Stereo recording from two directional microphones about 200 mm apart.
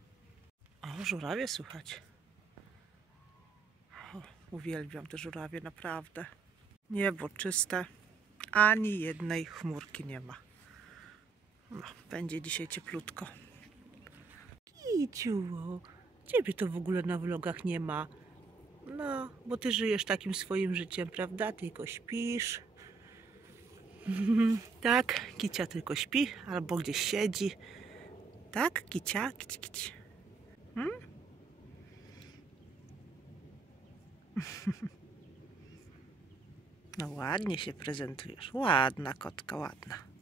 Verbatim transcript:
O, żurawie słychać. O, uwielbiam te żurawie, naprawdę. Niebo czyste, ani jednej chmurki nie ma. No, będzie dzisiaj cieplutko. Kiciu, ciebie to w ogóle na vlogach nie ma. No, bo ty żyjesz takim swoim życiem, prawda? Tylko śpisz. Tak, Kicia tylko śpi albo gdzieś siedzi. Tak, Kicia? Kici, kici. Hmm? No ładnie się prezentujesz. Ładna kotka, ładna.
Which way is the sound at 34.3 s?
15° left (ahead or behind).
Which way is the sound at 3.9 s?
Centre (ahead or behind).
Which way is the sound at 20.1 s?
5° right (ahead or behind).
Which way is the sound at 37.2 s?
20° left (ahead or behind).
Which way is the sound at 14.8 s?
15° right (ahead or behind).